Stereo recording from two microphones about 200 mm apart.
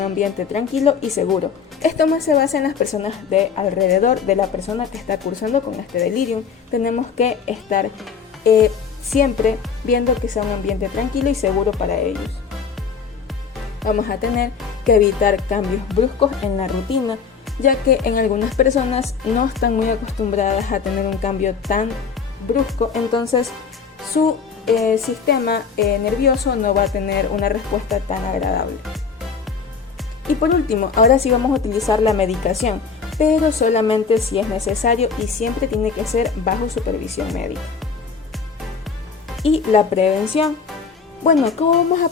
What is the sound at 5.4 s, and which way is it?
Speech, 45° left (ahead or behind).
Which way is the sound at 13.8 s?
45° left (ahead or behind).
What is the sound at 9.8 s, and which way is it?
Speech, 45° left (ahead or behind).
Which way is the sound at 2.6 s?
40° left (ahead or behind).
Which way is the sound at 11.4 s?
35° left (ahead or behind).